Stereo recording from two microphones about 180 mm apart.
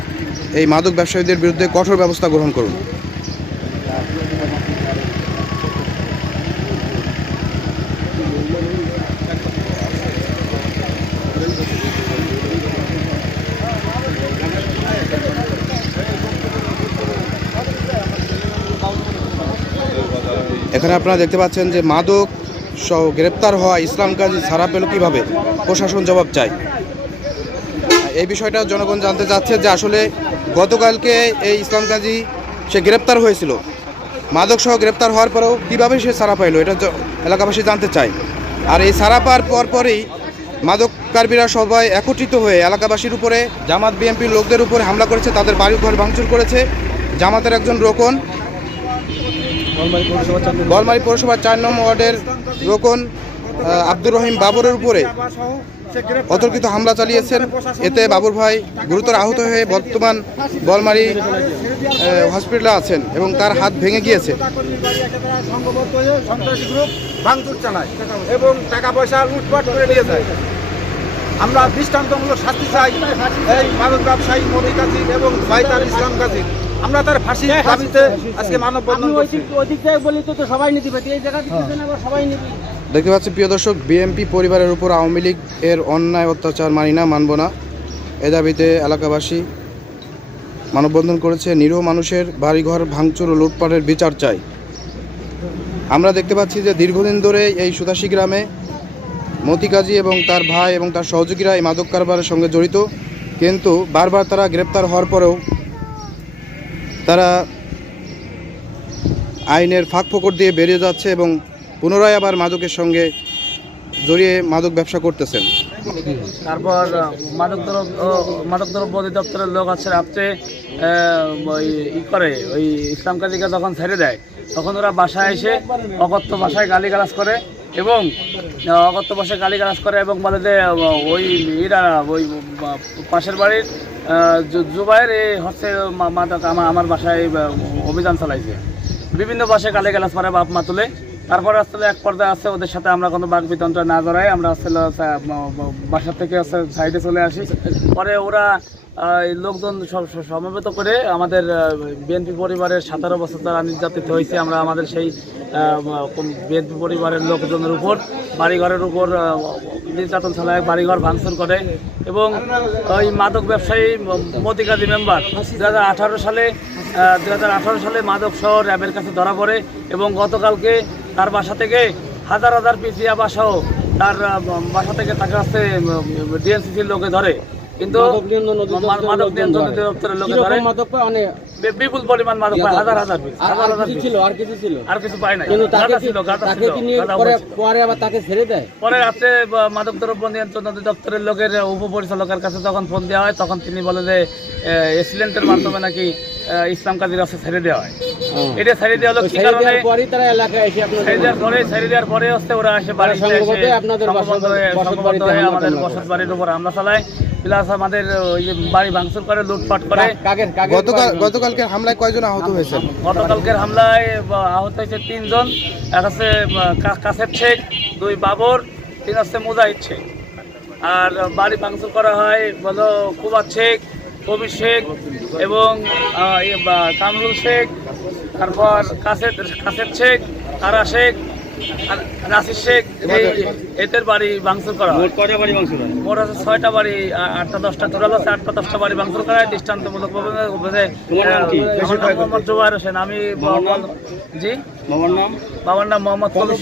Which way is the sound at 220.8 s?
Centre (ahead or behind).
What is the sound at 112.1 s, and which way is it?
Speech, 5° right (ahead or behind).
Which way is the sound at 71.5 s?
Centre (ahead or behind).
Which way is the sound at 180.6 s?
35° right (ahead or behind).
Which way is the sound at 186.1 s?
5° right (ahead or behind).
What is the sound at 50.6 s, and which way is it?
Speech, 10° right (ahead or behind).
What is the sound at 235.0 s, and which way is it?
Speech, 60° left (ahead or behind).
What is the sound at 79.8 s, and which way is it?
Speech, 25° left (ahead or behind).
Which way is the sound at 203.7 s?
30° right (ahead or behind).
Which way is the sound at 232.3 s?
Centre (ahead or behind).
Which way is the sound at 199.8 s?
30° right (ahead or behind).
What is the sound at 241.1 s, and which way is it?
Speech, 60° left (ahead or behind).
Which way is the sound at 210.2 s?
20° right (ahead or behind).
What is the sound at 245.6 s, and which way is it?
A man's voice, 5° right (ahead or behind).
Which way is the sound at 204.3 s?
5° right (ahead or behind).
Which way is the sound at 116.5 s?
5° left (ahead or behind).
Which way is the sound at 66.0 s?
30° left (ahead or behind).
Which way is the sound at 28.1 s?
Centre (ahead or behind).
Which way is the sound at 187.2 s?
30° right (ahead or behind).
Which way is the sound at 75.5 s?
Centre (ahead or behind).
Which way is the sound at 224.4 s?
Centre (ahead or behind).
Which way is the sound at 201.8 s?
5° right (ahead or behind).